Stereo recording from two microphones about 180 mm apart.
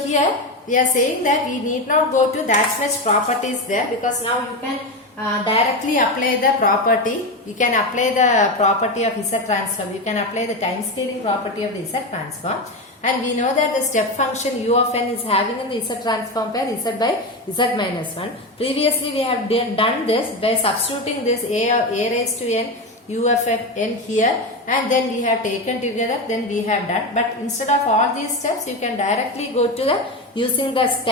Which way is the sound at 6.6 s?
50° left (ahead or behind).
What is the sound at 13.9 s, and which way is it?
A woman's voice, 40° left (ahead or behind).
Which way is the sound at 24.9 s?
45° left (ahead or behind).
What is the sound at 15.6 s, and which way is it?
A woman's voice, 20° left (ahead or behind).